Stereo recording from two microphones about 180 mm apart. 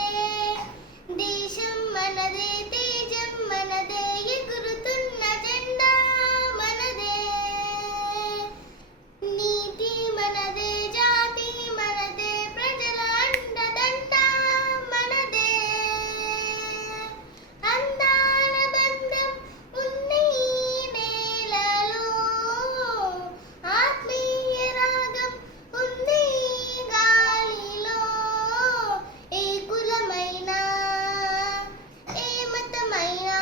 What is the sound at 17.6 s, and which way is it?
Child singing, 20° left (ahead or behind).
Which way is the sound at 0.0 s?
25° left (ahead or behind).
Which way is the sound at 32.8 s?
20° left (ahead or behind).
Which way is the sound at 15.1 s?
20° left (ahead or behind).